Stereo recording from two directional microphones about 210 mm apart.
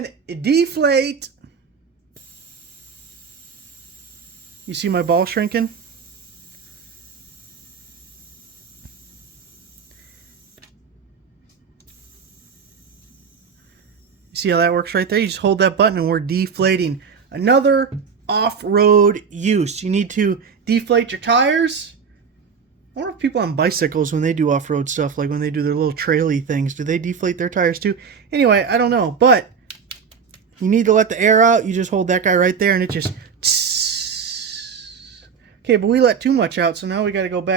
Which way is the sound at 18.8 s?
45° right (ahead or behind).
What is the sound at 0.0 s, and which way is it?
Speech, 50° right (ahead or behind).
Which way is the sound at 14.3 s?
50° right (ahead or behind).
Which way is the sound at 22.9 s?
55° right (ahead or behind).